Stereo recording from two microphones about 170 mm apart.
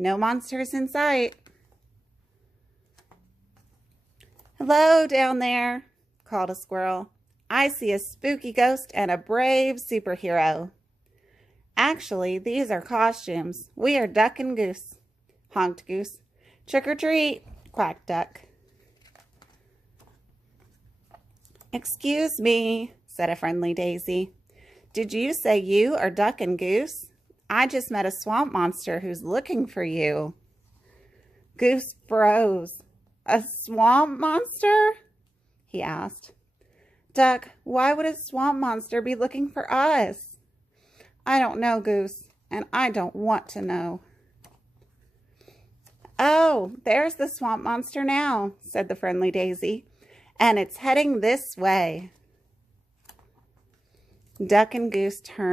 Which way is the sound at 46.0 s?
5° left (ahead or behind).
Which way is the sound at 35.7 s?
5° left (ahead or behind).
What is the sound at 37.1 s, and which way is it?
A woman's voice, 5° left (ahead or behind).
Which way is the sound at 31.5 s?
5° left (ahead or behind).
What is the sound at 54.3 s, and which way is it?
A woman's voice, centre (ahead or behind).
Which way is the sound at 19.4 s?
25° left (ahead or behind).